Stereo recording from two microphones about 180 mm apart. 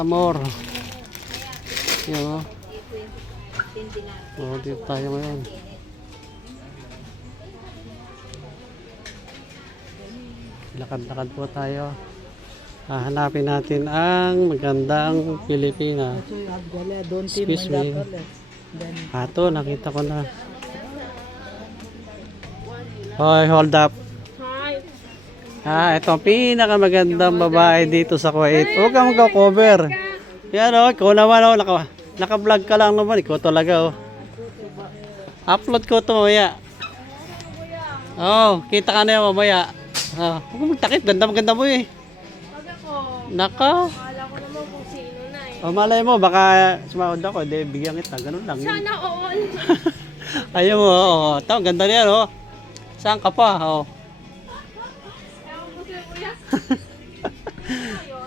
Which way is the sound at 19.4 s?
20° right (ahead or behind).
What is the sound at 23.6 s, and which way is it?
Speech, 15° right (ahead or behind).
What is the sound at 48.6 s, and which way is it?
A woman's voice, 5° left (ahead or behind).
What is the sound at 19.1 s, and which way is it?
Speech, 15° right (ahead or behind).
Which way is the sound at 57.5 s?
5° right (ahead or behind).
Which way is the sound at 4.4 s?
15° right (ahead or behind).